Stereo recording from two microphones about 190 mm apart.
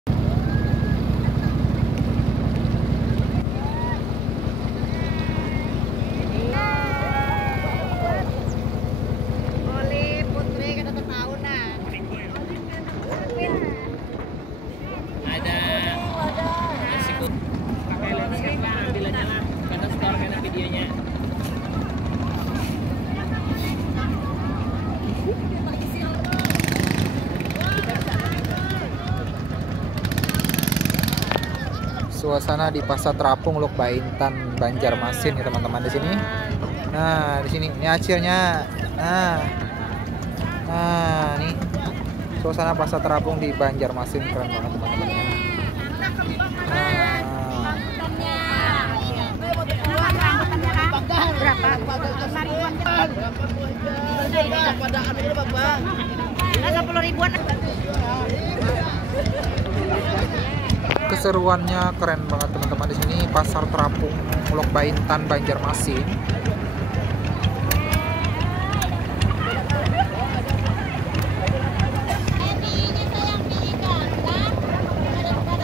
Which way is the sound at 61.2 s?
15° right (ahead or behind).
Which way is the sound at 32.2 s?
Centre (ahead or behind).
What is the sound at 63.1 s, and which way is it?
Speech, 15° right (ahead or behind).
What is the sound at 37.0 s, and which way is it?
Speech, 10° right (ahead or behind).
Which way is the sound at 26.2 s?
50° left (ahead or behind).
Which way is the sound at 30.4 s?
35° left (ahead or behind).